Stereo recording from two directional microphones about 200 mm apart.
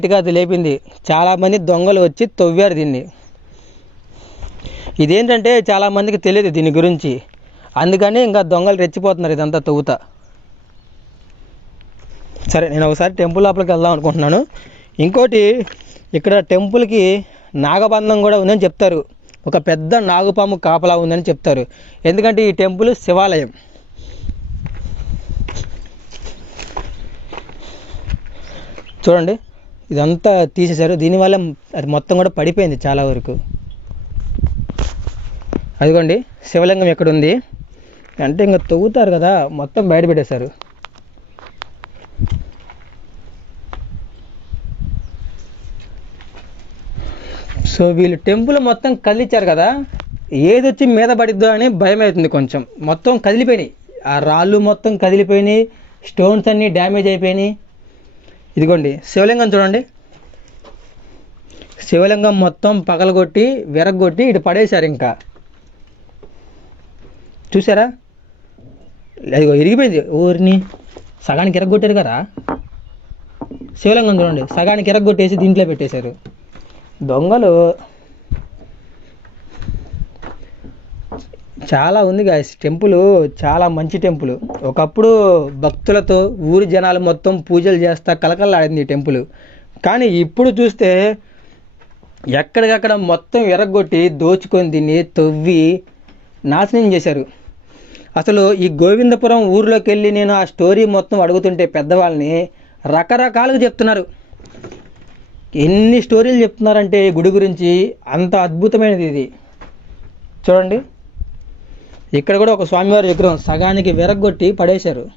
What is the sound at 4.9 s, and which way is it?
A man's voice, 35° left (ahead or behind).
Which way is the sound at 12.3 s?
35° left (ahead or behind).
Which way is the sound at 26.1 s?
45° right (ahead or behind).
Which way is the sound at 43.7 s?
30° right (ahead or behind).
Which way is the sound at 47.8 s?
45° left (ahead or behind).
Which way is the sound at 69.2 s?
40° left (ahead or behind).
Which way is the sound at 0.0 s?
30° left (ahead or behind).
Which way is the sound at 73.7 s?
40° left (ahead or behind).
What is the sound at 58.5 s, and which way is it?
Speech, 40° left (ahead or behind).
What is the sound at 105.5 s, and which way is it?
A man's voice, 35° left (ahead or behind).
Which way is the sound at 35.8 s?
45° left (ahead or behind).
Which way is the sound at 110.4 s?
25° left (ahead or behind).